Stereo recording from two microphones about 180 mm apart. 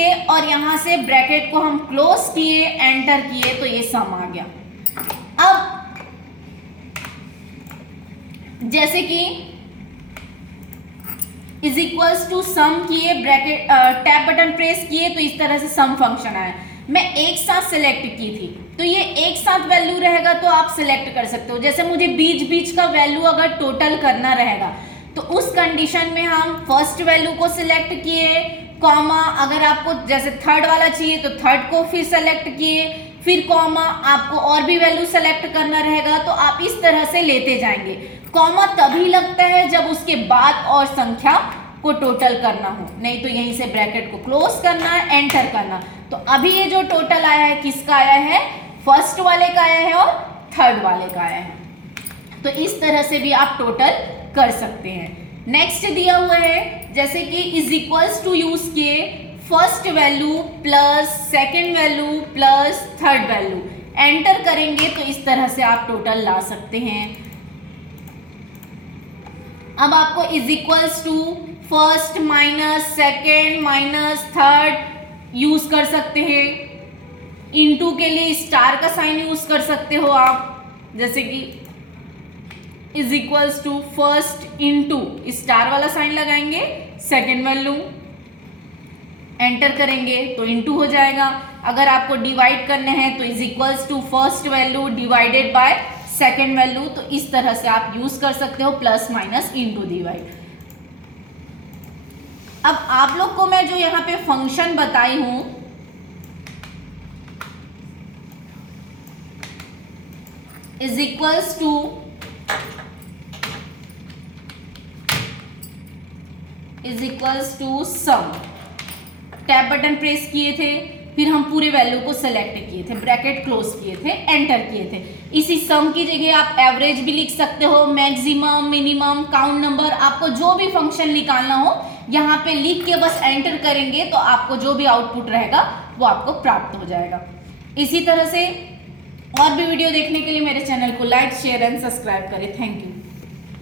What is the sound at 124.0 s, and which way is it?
A woman's voice, 55° right (ahead or behind).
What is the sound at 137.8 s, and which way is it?
A woman's voice, 55° right (ahead or behind).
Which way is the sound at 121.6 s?
50° right (ahead or behind).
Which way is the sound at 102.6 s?
50° right (ahead or behind).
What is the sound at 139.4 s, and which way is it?
A woman's voice, 55° right (ahead or behind).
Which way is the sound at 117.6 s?
55° right (ahead or behind).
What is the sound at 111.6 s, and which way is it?
A woman's voice, 55° right (ahead or behind).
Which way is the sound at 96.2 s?
55° right (ahead or behind).